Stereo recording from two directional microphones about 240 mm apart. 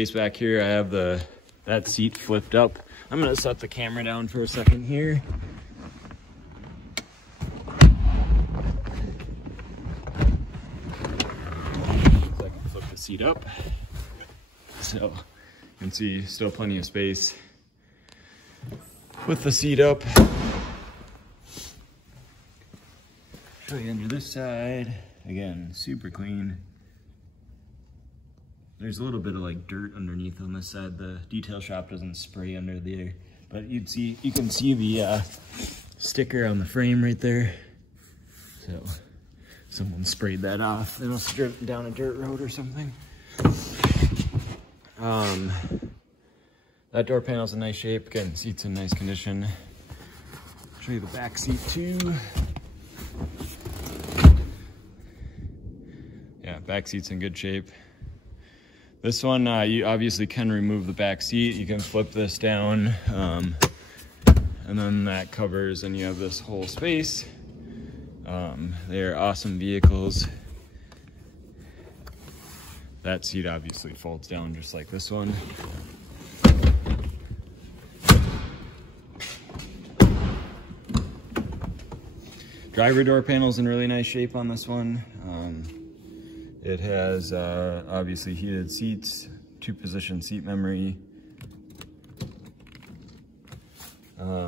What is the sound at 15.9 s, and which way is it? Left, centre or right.
Speech, centre.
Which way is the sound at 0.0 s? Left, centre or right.
Centre.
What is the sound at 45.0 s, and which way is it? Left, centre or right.
Speech, centre.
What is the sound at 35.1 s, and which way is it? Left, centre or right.
Speech, centre.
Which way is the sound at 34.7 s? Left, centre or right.
Right.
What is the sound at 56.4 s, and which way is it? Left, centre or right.
Speech, centre.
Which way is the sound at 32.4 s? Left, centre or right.
Centre.